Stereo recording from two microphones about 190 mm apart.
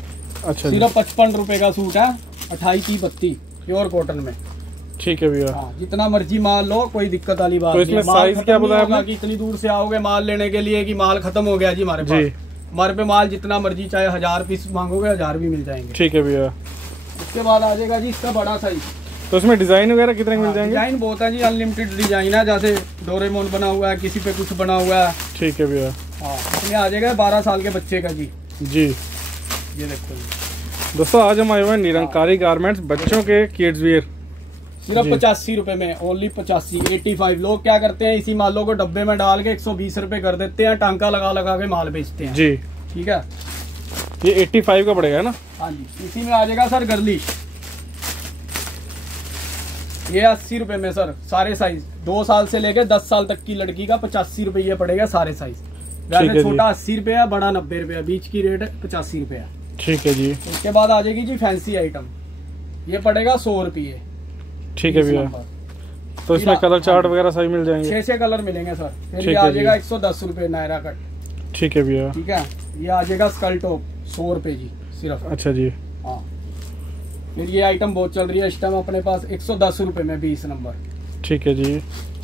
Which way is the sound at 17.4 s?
25° left (ahead or behind).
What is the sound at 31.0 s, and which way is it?
Speech, 10° right (ahead or behind).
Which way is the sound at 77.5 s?
25° left (ahead or behind).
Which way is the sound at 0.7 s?
25° left (ahead or behind).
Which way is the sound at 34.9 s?
30° left (ahead or behind).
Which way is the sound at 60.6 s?
35° left (ahead or behind).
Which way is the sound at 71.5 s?
10° right (ahead or behind).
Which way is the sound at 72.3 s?
15° left (ahead or behind).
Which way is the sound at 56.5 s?
10° left (ahead or behind).